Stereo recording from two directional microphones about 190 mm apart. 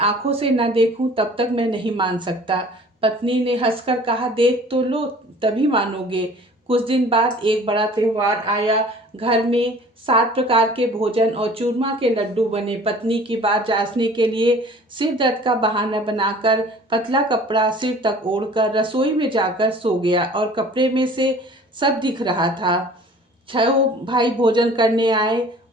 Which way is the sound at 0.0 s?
30° right (ahead or behind).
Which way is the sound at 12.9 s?
30° right (ahead or behind).